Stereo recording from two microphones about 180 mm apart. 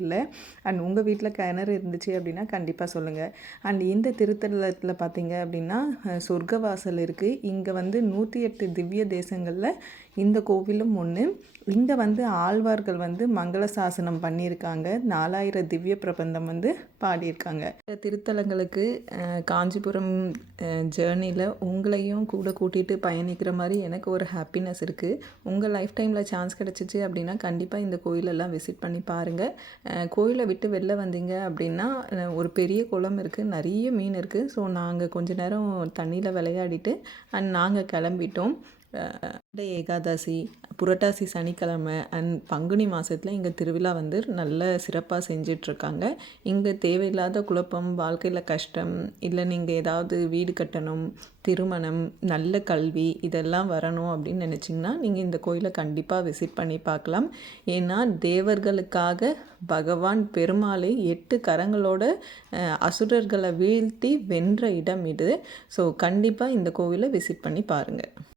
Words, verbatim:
இல்லை. அண்ட் உங்கள் வீட்டில் கிணறு இருந்துச்சு அப்படின்னா கண்டிப்பாக சொல்லுங்கள். அண்ட் இந்த திருத்தலத்தில் பார்த்தீங்க அப்படின்னா சொர்க்கவாசல் இருக்குது. இங்கே வந்து நூற்றி எட்டு திவ்ய தேசங்களில் இந்த கோவிலும் ஒன்று. இங்கே வந்து ஆழ்வார்கள் வந்து மங்கள சாசனம் பண்ணியிருக்காங்க. நாலாயிரம் திவ்ய பிரபந்தம் வந்து பாடியிருக்காங்க. திருத்தலங்களுக்கு காஞ்சிபுரம் ஜேர்னியில் உங்களையும் கூட கூட்டிகிட்டு பயணிக்கிற மாதிரி எனக்கு ஒரு ஹாப்பினஸ் இருக்குது. உங்கள் லைஃப் டைமில் சான்ஸ் கிடச்சிச்சு அப்படின்னா கண்டிப்பாக இந்த கோயிலெல்லாம் விசிட் பண்ணி பாருங்கள். கோயிலை விட்டு வெளில வந்தீங்க அப்படின்னா ஒரு பெரிய குளம் இருக்குது, நிறைய மீன் இருக்குது. ஸோ நாங்கள் கொஞ்ச நேரம் தண்ணியில் விளையாடிட்டு அண்ட் நாங்கள் கிளம்பிட்டோம். ஏகாதசி, புரட்டாசி சனிக்கிழமை அண்ட் பங்குனி மாதத்தில் இங்கே திருவிழா வந்து நல்ல சிறப்பாக செஞ்சிட்ருக்காங்க. இங்கே தேவையில்லாத குழப்பம், வாழ்க்கையில் கஷ்டம், இல்லை நீங்கள் ஏதாவது வீடு கட்டணும், திருமணம், நல்ல கல்வி இதெல்லாம் வரணும் அப்படின்னு நினச்சிங்கன்னா நீங்கள் இந்த கோயிலை கண்டிப்பாக விசிட் பண்ணி பார்க்கலாம். ஏன்னா தேவர்களுக்காக பகவான் பெருமாளை எட்டு கரங்களோட அசுரர்களை வீழ்த்தி வென்ற இடம் இது. ஸோ கண்டிப்பாக இந்த கோவிலை விசிட் பண்ணி பாருங்கள்.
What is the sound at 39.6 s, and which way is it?
Speech, 35° right (ahead or behind).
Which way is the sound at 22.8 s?
20° right (ahead or behind).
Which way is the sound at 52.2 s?
30° right (ahead or behind).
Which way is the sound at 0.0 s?
15° right (ahead or behind).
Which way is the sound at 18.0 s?
30° right (ahead or behind).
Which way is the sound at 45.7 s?
30° right (ahead or behind).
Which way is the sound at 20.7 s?
30° right (ahead or behind).